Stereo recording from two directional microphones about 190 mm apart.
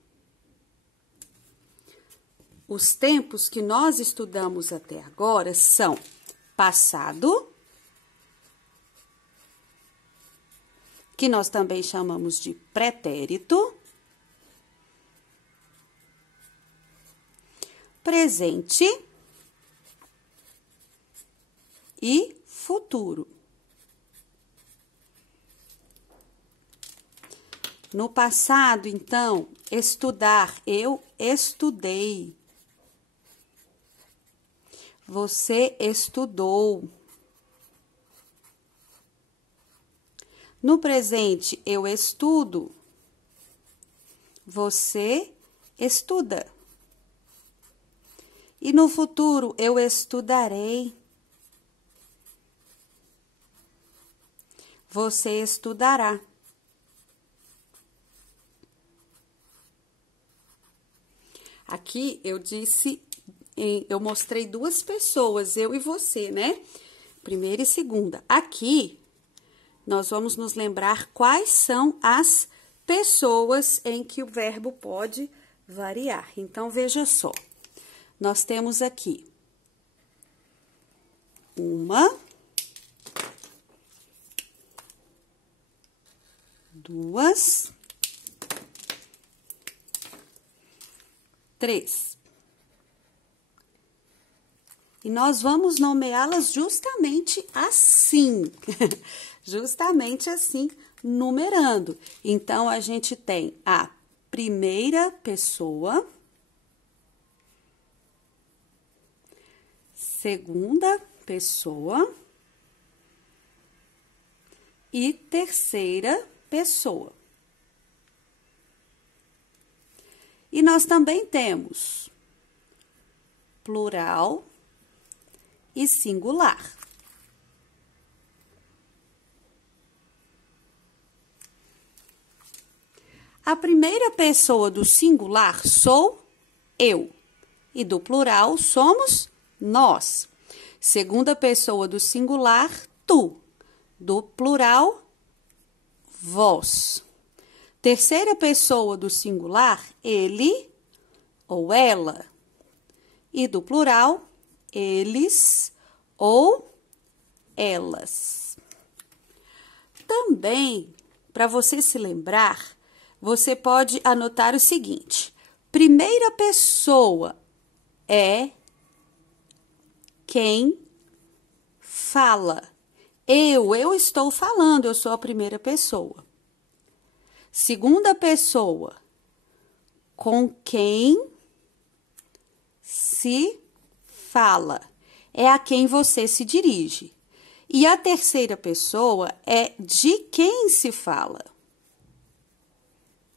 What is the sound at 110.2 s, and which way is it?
A woman's voice, 40° left (ahead or behind).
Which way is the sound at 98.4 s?
30° left (ahead or behind).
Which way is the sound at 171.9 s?
35° left (ahead or behind).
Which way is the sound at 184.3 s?
35° left (ahead or behind).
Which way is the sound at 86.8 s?
35° left (ahead or behind).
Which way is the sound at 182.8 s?
35° left (ahead or behind).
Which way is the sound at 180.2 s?
40° left (ahead or behind).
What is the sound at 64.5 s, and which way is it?
Speech, 25° left (ahead or behind).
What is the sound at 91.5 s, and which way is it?
A woman's voice, 30° left (ahead or behind).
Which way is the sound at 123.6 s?
40° left (ahead or behind).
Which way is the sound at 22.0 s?
30° left (ahead or behind).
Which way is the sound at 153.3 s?
35° left (ahead or behind).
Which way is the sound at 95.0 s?
35° left (ahead or behind).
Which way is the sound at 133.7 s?
20° left (ahead or behind).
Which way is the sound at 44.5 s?
30° left (ahead or behind).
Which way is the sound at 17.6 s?
30° left (ahead or behind).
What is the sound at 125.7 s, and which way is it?
A woman's voice, 40° left (ahead or behind).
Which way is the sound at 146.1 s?
35° left (ahead or behind).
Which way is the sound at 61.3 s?
30° left (ahead or behind).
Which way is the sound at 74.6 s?
5° right (ahead or behind).